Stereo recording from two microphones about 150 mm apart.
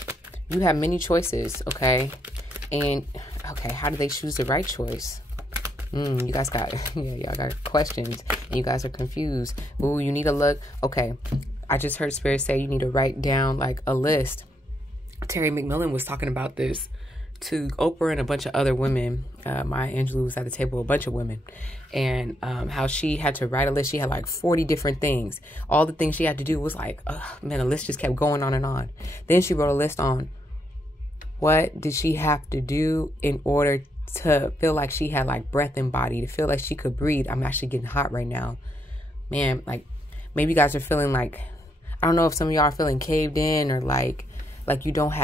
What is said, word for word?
You have many choices, okay? And, okay, how do they choose the right choice? Mm, you guys got, yeah, y'all got questions. And you guys are confused. Ooh, you need to look. Okay, I just heard Spirit say you need to write down, like, a list. Terry McMillan was talking about this to Oprah and a bunch of other women. Uh, Maya Angelou was at the table with a bunch of women. And um, how she had to write a list. She had like forty different things. All the things she had to do was like, ugh, man, the list just kept going on and on. Then she wrote a list on what did she have to do in order to feel like she had like breath in body, to feel like she could breathe. I'm actually getting hot right now. Man, like maybe you guys are feeling like, I don't know if some of y'all are feeling caved in or like, like you don't have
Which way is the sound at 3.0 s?
20° left (ahead or behind).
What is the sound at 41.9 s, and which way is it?
Speech, 20° left (ahead or behind).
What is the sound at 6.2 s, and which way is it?
Speech, 25° left (ahead or behind).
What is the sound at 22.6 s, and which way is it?
Speech, 5° left (ahead or behind).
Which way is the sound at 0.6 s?
20° left (ahead or behind).